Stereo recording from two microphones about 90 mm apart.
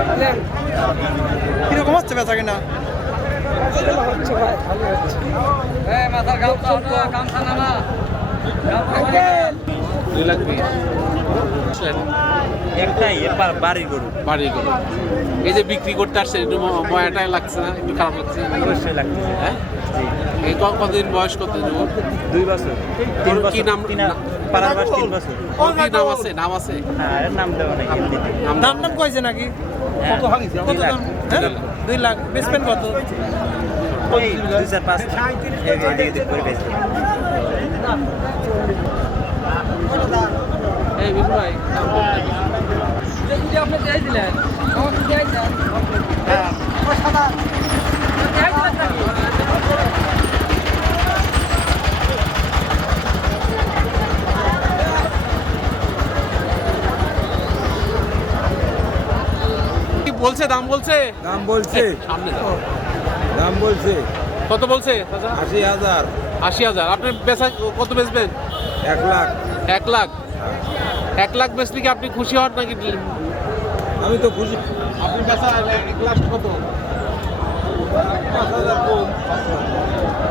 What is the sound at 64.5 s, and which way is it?
A man's voice, 20° left (ahead or behind).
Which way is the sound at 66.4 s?
20° left (ahead or behind).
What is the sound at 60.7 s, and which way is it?
A man's voice, 20° left (ahead or behind).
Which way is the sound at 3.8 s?
35° right (ahead or behind).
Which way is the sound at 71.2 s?
15° left (ahead or behind).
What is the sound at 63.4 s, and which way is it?
Speech, 50° right (ahead or behind).